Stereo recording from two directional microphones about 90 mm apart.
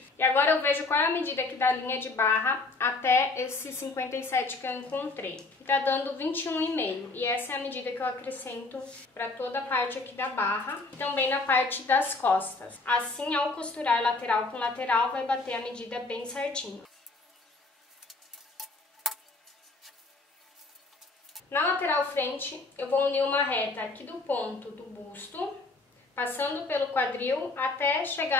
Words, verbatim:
E agora eu vejo qual é a medida aqui da linha de barra até esse cinquenta e sete que eu encontrei. Tá dando vinte e um vírgula cinco e essa é a medida que eu acrescento para toda a parte aqui da barra e também na parte das costas. Assim, ao costurar lateral com lateral, vai bater a medida bem certinho. Na lateral frente, eu vou unir uma reta aqui do ponto do busto, passando pelo quadril até chegar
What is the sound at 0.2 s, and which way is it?
A woman's voice, 25° left (ahead or behind).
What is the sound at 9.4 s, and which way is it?
A woman's voice, 25° left (ahead or behind).